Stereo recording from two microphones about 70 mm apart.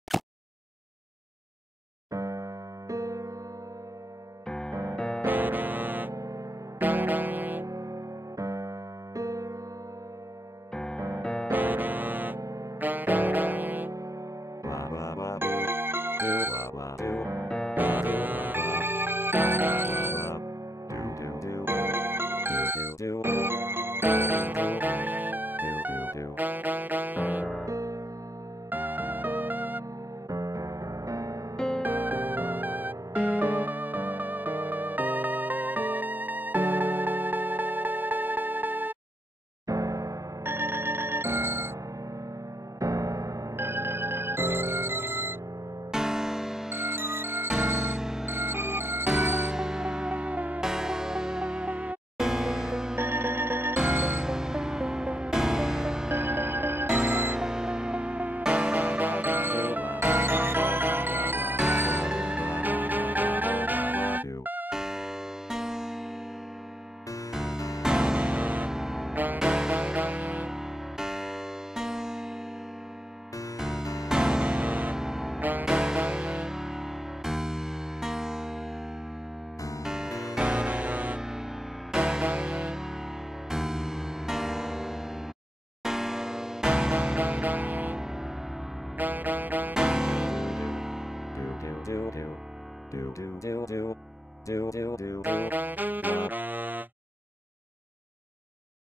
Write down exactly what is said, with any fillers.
do do do do do do do do.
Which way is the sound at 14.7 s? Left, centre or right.
Left.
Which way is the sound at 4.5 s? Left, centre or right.
Centre.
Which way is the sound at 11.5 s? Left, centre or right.
Right.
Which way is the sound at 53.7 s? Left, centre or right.
Centre.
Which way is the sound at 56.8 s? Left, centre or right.
Centre.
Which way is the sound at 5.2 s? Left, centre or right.
Right.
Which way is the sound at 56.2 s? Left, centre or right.
Right.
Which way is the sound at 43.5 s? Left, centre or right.
Right.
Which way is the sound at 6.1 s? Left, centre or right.
Right.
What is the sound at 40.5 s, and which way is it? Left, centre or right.
Music, right.